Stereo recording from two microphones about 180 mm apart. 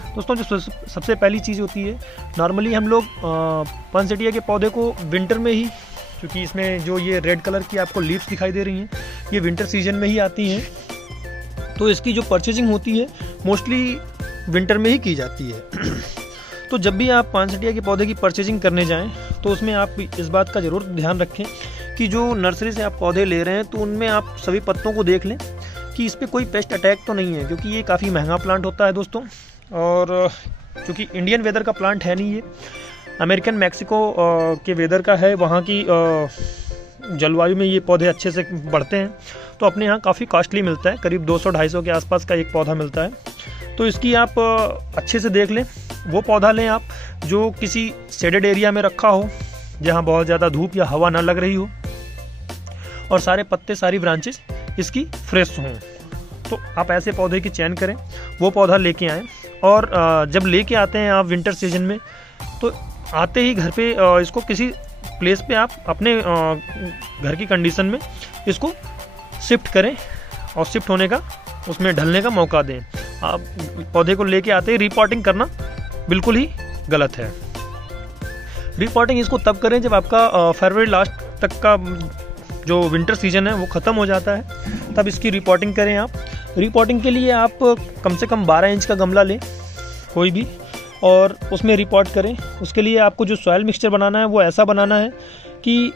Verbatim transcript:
दोस्तों जो सबसे पहली चीज़ होती है, नॉर्मली हम लोग पॉइंसेटिया के पौधे को विंटर में ही, क्योंकि इसमें जो ये रेड कलर की आपको लीव्स दिखाई दे रही हैं ये विंटर सीजन में ही आती हैं, तो इसकी जो परचेजिंग होती है मोस्टली विंटर में ही की जाती है। तो जब भी आप पॉइंसेटिया के पौधे की परचेजिंग करने जाएं तो उसमें आप इस बात का ज़रूर ध्यान रखें कि जो नर्सरी से आप पौधे ले रहे हैं तो उनमें आप सभी पत्तों को देख लें कि इस पर कोई पेस्ट अटैक तो नहीं है, क्योंकि ये काफ़ी महंगा प्लांट होता है दोस्तों। और क्योंकि इंडियन वेदर का प्लांट है नहीं, ये अमेरिकन मैक्सिको के वेदर का है, वहाँ की जलवायु में ये पौधे अच्छे से बढ़ते हैं, तो अपने यहाँ काफ़ी कॉस्टली मिलता है, करीब दो सौ ढाई सौ के आसपास का एक पौधा मिलता है। तो इसकी आप अच्छे से देख लें, वो पौधा लें आप जो किसी शेडेड एरिया में रखा हो, जहाँ बहुत ज़्यादा धूप या हवा ना लग रही हो और सारे पत्ते सारी ब्रांचेस इसकी फ्रेश हों। तो आप ऐसे पौधे की चयन करें, वो पौधा लेके आएँ। और जब लेके आते हैं आप विंटर सीजन में, तो आते ही घर पे इसको किसी प्लेस पे आप अपने घर की कंडीशन में इसको शिफ्ट करें और शिफ्ट होने का, उसमें ढलने का मौका दें। आप पौधे को लेके आते ही रिपॉटिंग करना बिल्कुल ही गलत है। रिपॉटिंग इसको तब करें जब आपका फरवरी लास्ट तक का जो विंटर सीजन है वो ख़त्म हो जाता है, तब इसकी रिपॉटिंग करें आप। रिपॉटिंग के लिए आप कम से कम बारह इंच का गमला लें कोई भी, और उसमें रिपॉट करें। उसके लिए आपको जो सॉयल मिक्सचर बनाना है वो ऐसा बनाना है कि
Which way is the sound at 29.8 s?
30° left (ahead or behind).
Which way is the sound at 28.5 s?
10° left (ahead or behind).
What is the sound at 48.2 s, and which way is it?
A man's voice, centre (ahead or behind).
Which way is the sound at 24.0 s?
Centre (ahead or behind).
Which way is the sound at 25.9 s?
25° left (ahead or behind).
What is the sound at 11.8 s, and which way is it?
Speech, 30° left (ahead or behind).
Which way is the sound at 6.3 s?
10° left (ahead or behind).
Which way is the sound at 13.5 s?
15° left (ahead or behind).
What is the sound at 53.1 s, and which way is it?
A man's voice, 5° left (ahead or behind).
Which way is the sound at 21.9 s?
20° left (ahead or behind).